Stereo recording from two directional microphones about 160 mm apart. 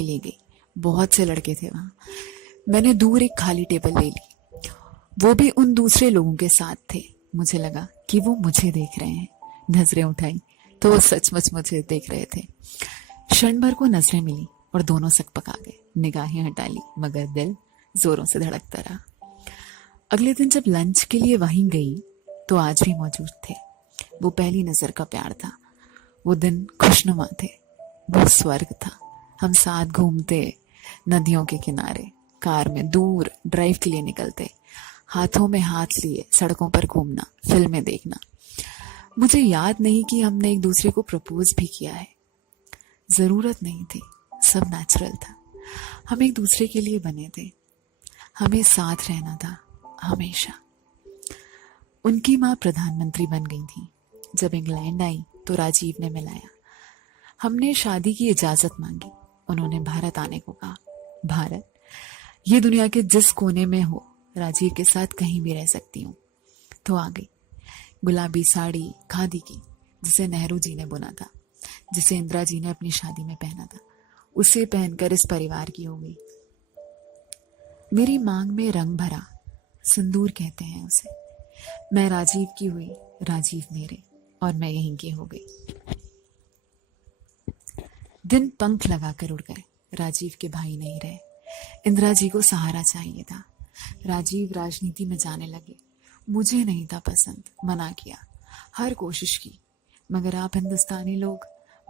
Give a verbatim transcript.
ले गई। बहुत से लड़के थे वहाँ। मैंने दूर एक खाली टेबल ले ली, वो भी उन दूसरे लोगों के साथ थे। मुझे लगा कि वो मुझे देख रहे हैं। नजरें उठाई तो वो सचमुच मुझे देख रहे थे। क्षण भर को नजरें मिली और दोनों सकपका गए। निगाहें हटा ली, मगर दिल जोरों से धड़कता रहा। अगले दिन जब लंच के लिए वहीं गई तो आज भी मौजूद थे। वो पहली नजर का प्यार था। वो दिन खुशनुमा थे। वो स्वर्ग था। हम साथ घूमते नदियों के किनारे, कार में दूर ड्राइव के लिए निकलते, हाथों में हाथ लिए सड़कों पर घूमना, फिल्में देखना। मुझे याद नहीं कि हमने एक दूसरे को प्रपोज भी किया है। जरूरत नहीं थी, सब नेचुरल था। हम एक दूसरे के लिए बने थे। हमें साथ रहना था हमेशा। उनकी माँ प्रधानमंत्री बन गई थी। जब इंग्लैंड आई तो राजीव ने मिलाया। हमने शादी की इजाजत मांगी। उन्होंने भारत आने को कहा। भारत, ये दुनिया के जिस कोने में हो, राजीव के साथ कहीं भी रह सकती हूँ। तो आ गई। गुलाबी साड़ी खादी की, जिसे नेहरू जी ने बुना था, जिसे इंदिरा जी ने अपनी शादी में पहना था, उसे पहनकर इस परिवार की हो गई। मेरी मांग में रंग भरा, सिंदूर कहते हैं उसे। मैं राजीव की हुई, राजीव मेरे, और मैं यहीं की हो गई। दिन पंख लगाकर उड़ गए। राजीव के भाई नहीं रहे। इंदिरा जी को सहारा चाहिए था। राजीव राजनीति में जाने लगे। मुझे नहीं था पसंद, मना किया, हर कोशिश की, मगर आप हिंदुस्तानी लोग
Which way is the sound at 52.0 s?
50° right (ahead or behind).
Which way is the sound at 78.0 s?
40° right (ahead or behind).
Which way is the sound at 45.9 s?
45° right (ahead or behind).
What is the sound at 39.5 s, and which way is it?
Speech, 45° right (ahead or behind).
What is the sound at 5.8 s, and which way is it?
Speech, 55° right (ahead or behind).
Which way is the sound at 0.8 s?
55° right (ahead or behind).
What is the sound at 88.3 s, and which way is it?
A woman's voice, 40° right (ahead or behind).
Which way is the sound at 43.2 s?
45° right (ahead or behind).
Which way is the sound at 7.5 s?
50° right (ahead or behind).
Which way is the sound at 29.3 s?
50° right (ahead or behind).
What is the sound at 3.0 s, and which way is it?
Speech, 50° right (ahead or behind).